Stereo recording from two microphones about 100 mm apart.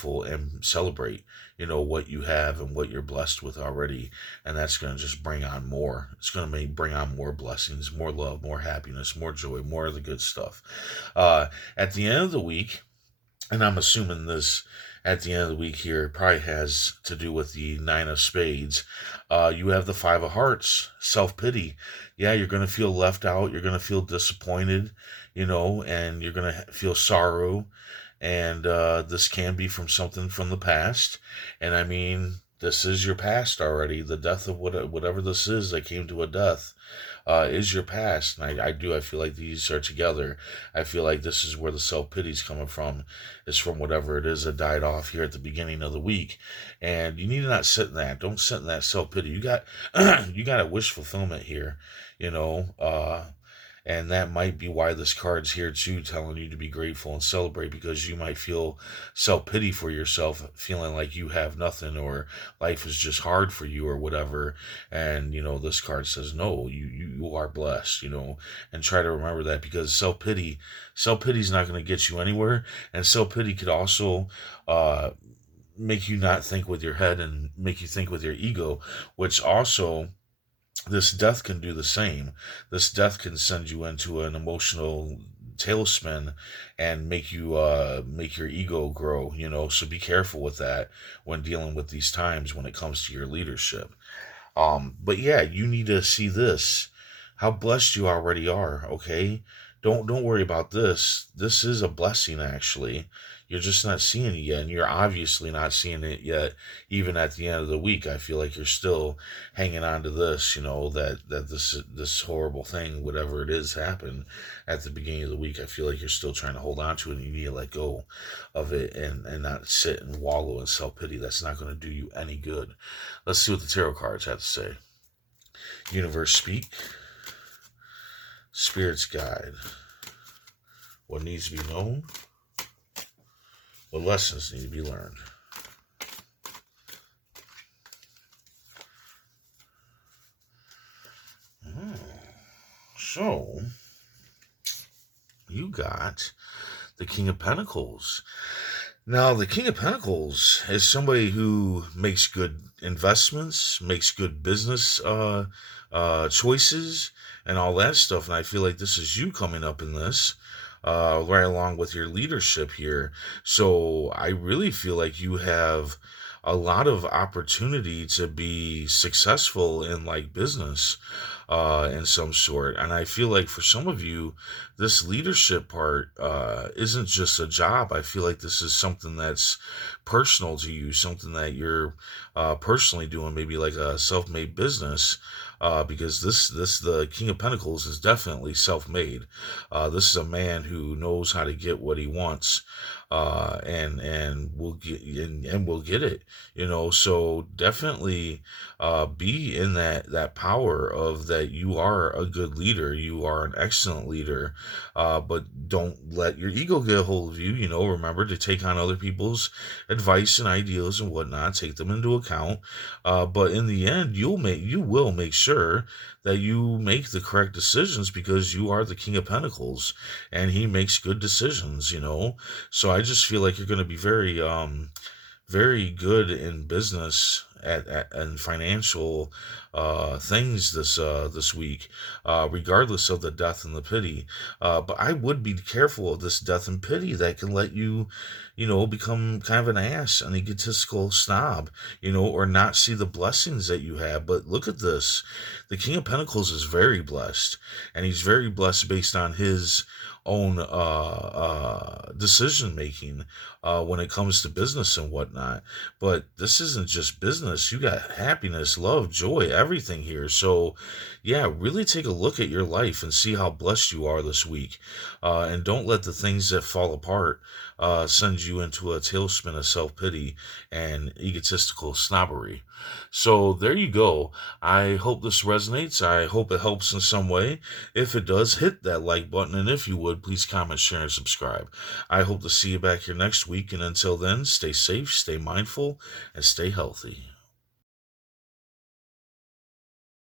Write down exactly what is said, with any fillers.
thankful and celebrate, you know, what you have and what you're blessed with already. And that's going to just bring on more. It's going to make, bring on more blessings, more love, more happiness, more joy, more of the good stuff. Uh, at the end of the week, and I'm assuming this at the end of the week here probably has to do with the nine of spades. Uh, you have the five of hearts, self-pity. Yeah, you're going to feel left out. You're going to feel disappointed, you know, and you're going to feel sorrow. And uh, this can be from something from the past. And I mean, this is your past already. The death of what, whatever this is that came to a death uh, is your past. And I, I do, I feel like these are together. I feel like this is where the self-pity is coming from. It's from whatever it is that died off here at the beginning of the week. And you need to not sit in that. Don't sit in that self-pity. You got, you got a wish fulfillment here, you know, uh, and that might be why this card's here too, telling you to be grateful and celebrate, because you might feel self-pity for yourself, feeling like you have nothing or life is just hard for you or whatever. And, you know, this card says, no, you, you, you are blessed, you know, and try to remember that, because self-pity, self-pity is not going to get you anywhere. And self-pity could also, uh, make you not think with your head and make you think with your ego, which also, this death can do the same. This death can send you into an emotional tailspin and make you uh make your ego grow, you know. So be careful with that when dealing with these times when it comes to your leadership. Um, but yeah, you need to see this, how blessed you already are. Okay, don't don't worry about this. This is a blessing, actually. You're just not seeing it yet, and you're obviously not seeing it yet. Even at the end of the week, I feel like you're still hanging on to this, you know, that, that this this horrible thing, whatever it is, happened at the beginning of the week. I feel like you're still trying to hold on to it, and you need to let go of it and, and not sit and wallow in self-pity. That's not going to do you any good. Let's see what the tarot cards have to say. Universe, speak. Spirit's guide. What needs to be known? What lessons need to be learned? Oh, so, you got the King of Pentacles. Now, the King of Pentacles is somebody who makes good investments, makes good business uh, uh, choices, and all that stuff. And I feel like this is you coming up in this. Uh, right along with your leadership here. So I really feel like you have a lot of opportunity to be successful in like business uh, in some sort. And I feel like for some of you, this leadership part uh, isn't just a job. I feel like this is something that's personal to you, something that you're uh, personally doing, maybe like a self-made business. Uh, because this, this, the King of Pentacles is definitely self-made. Uh, this is a man who knows how to get what he wants, uh, and, and will get, and, and will get it, you know. So definitely, uh, be in that, that power of that you are a good leader. You are an excellent leader, uh, but don't let your ego get a hold of you, you know. Remember to take on other people's advice and ideas and whatnot, take them into account. Uh, but in the end, you'll make, you will make sure that you make the correct decisions, because you are the King of Pentacles and he makes good decisions, you know. So I just feel like you're going to be very, um, very good in business at, at and financial uh, things this uh, this week, uh, regardless of the death and the pity. Uh, but I would be careful of this death and pity that can let you, you know, become kind of an ass, an egotistical snob, you know, or not see the blessings that you have. But look at this. The King of Pentacles is very blessed, and he's very blessed based on his own uh, uh, decision making uh, when it comes to business and whatnot. But this isn't just business. You got happiness, love, joy, everything here. So yeah, really take a look at your life and see how blessed you are this week. Uh, and don't let the things that fall apart uh, send you into a tailspin of self-pity and egotistical snobbery. So there you go. I hope this resonates. I hope it helps in some way. If it does, hit that like button. And if you would, please comment, share, and subscribe. I hope to see you back here next week. And until then, stay safe, stay mindful, and stay healthy.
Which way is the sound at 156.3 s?
50° left (ahead or behind).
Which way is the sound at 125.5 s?
50° left (ahead or behind).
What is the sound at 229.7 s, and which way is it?
Speech, 55° left (ahead or behind).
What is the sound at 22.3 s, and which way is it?
Speech, 35° left (ahead or behind).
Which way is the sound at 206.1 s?
35° left (ahead or behind).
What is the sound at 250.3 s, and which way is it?
Speech, 65° left (ahead or behind).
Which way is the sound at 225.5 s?
60° left (ahead or behind).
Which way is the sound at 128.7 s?
50° left (ahead or behind).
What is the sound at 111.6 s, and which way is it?
Speech, 50° left (ahead or behind).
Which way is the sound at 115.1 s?
55° left (ahead or behind).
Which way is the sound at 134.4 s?
65° left (ahead or behind).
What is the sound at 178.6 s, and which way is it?
Speech, 55° left (ahead or behind).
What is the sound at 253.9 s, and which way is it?
Speech, 60° left (ahead or behind).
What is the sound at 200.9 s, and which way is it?
Speech, 55° left (ahead or behind).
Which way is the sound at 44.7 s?
40° left (ahead or behind).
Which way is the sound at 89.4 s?
50° left (ahead or behind).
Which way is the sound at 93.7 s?
15° left (ahead or behind).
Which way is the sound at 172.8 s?
65° left (ahead or behind).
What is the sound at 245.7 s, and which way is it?
Speech, 55° left (ahead or behind).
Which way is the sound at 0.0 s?
45° left (ahead or behind).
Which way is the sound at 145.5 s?
35° left (ahead or behind).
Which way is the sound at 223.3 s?
65° left (ahead or behind).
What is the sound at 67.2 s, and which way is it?
Speech, 50° left (ahead or behind).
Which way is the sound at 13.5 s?
50° left (ahead or behind).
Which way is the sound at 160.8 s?
40° left (ahead or behind).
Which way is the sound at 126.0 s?
75° left (ahead or behind).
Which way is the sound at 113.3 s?
30° left (ahead or behind).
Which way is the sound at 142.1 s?
20° left (ahead or behind).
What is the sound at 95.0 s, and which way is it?
Speech, 30° left (ahead or behind).